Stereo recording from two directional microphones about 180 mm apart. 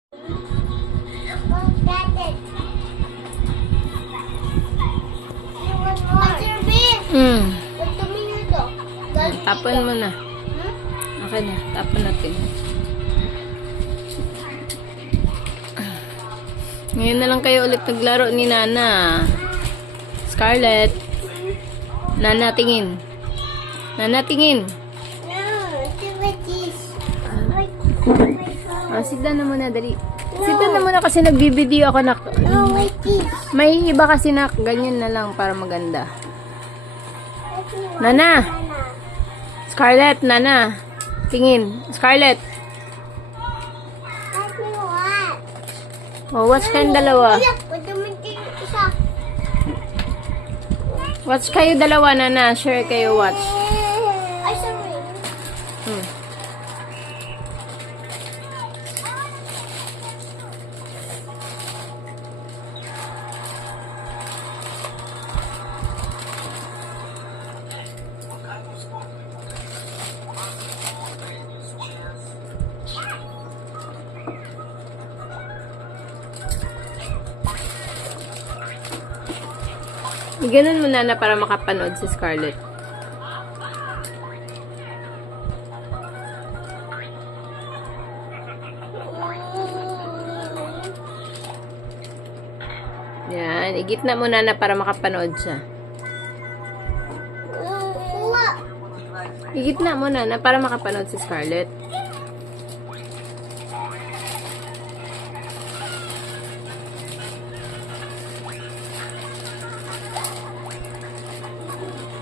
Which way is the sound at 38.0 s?
10° left (ahead or behind).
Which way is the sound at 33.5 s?
10° left (ahead or behind).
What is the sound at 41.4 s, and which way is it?
A woman's voice, 10° right (ahead or behind).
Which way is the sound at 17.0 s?
10° left (ahead or behind).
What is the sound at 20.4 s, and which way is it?
Speech, 10° left (ahead or behind).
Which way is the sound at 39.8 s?
10° left (ahead or behind).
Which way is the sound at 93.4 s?
Centre (ahead or behind).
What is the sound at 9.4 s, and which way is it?
Speech, 15° left (ahead or behind).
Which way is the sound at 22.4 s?
10° left (ahead or behind).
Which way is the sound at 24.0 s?
10° left (ahead or behind).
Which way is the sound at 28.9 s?
5° left (ahead or behind).